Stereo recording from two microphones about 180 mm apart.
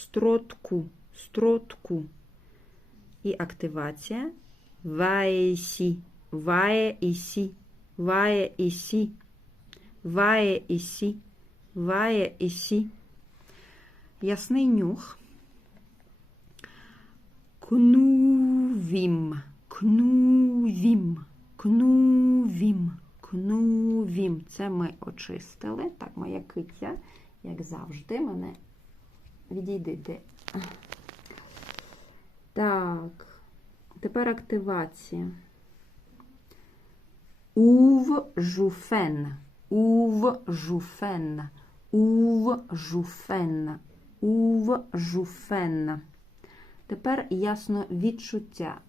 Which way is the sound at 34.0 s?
25° left (ahead or behind).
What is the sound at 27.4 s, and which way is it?
Speech, 10° left (ahead or behind).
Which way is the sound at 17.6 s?
5° left (ahead or behind).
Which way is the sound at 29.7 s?
15° left (ahead or behind).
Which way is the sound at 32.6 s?
25° left (ahead or behind).